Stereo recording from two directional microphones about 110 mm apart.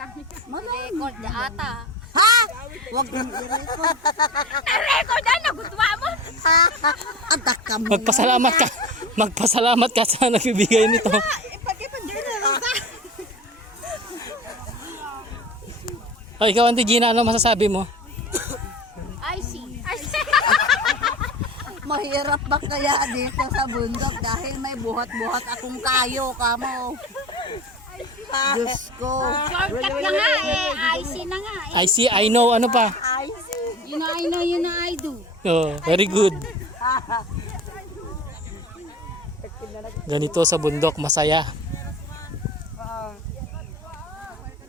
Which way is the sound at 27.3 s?
45° left (ahead or behind).